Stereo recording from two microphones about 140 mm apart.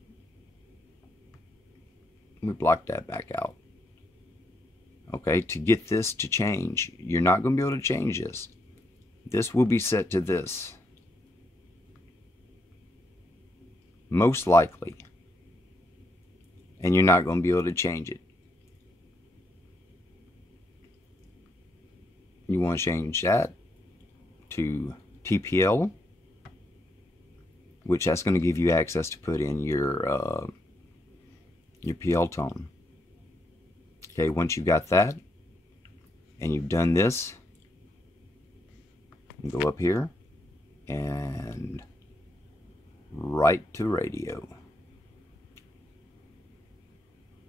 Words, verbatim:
We block that back out. Okay, to get this to change, you're not going to be able to change this. This will be set to this. Most likely. And you're not going to be able to change it. You want to change that to T P L, which that's going to give you access to put in your uh, your P L tone. Okay, once you've got that and you've done this, you go up here and right to radio.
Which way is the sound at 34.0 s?
20° left (ahead or behind).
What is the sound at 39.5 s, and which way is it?
Speech, 20° left (ahead or behind).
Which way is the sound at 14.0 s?
20° left (ahead or behind).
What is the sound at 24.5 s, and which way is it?
Speech, 20° left (ahead or behind).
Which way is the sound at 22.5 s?
20° left (ahead or behind).